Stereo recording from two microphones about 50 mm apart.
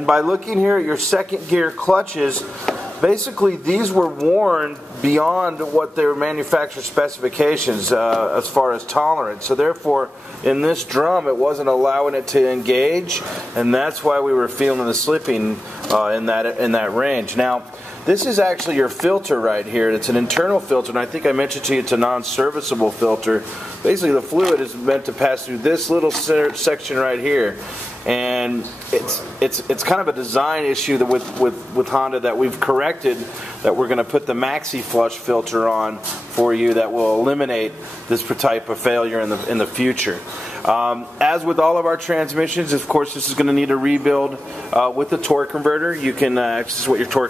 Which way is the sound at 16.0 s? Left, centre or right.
Centre.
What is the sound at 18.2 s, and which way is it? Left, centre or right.
Speech, centre.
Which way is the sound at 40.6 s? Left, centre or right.
Centre.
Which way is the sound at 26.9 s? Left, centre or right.
Centre.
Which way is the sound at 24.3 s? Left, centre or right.
Centre.